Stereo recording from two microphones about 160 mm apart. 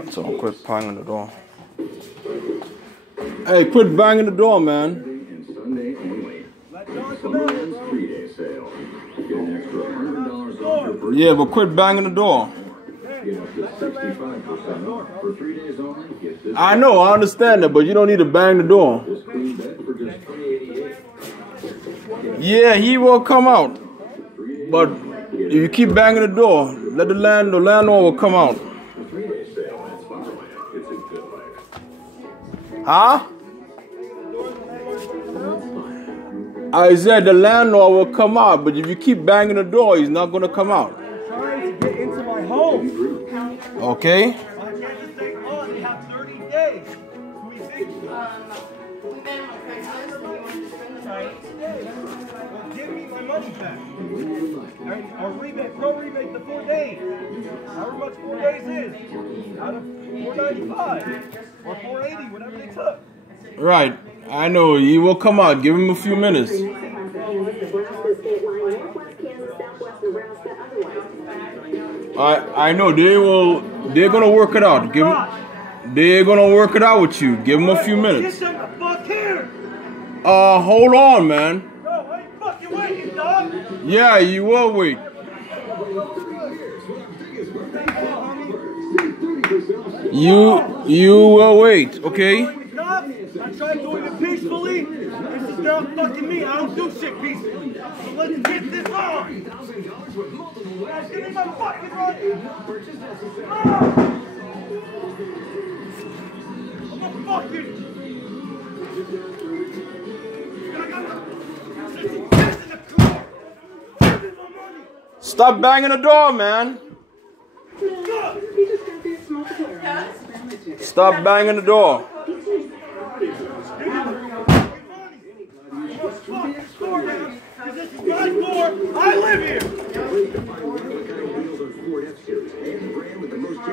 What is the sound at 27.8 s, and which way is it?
A man's voice, 25° right (ahead or behind).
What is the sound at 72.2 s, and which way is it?
A man's voice, 40° right (ahead or behind).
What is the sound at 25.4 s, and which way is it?
A man's voice, 5° left (ahead or behind).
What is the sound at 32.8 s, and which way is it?
Speech, 20° right (ahead or behind).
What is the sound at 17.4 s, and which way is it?
A man's voice, 20° right (ahead or behind).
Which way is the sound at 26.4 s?
30° right (ahead or behind).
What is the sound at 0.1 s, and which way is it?
Speech, 15° right (ahead or behind).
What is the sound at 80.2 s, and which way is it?
Music, 55° right (ahead or behind).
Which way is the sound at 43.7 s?
20° right (ahead or behind).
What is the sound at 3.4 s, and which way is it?
Speech, 30° right (ahead or behind).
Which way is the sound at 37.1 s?
30° right (ahead or behind).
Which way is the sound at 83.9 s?
50° right (ahead or behind).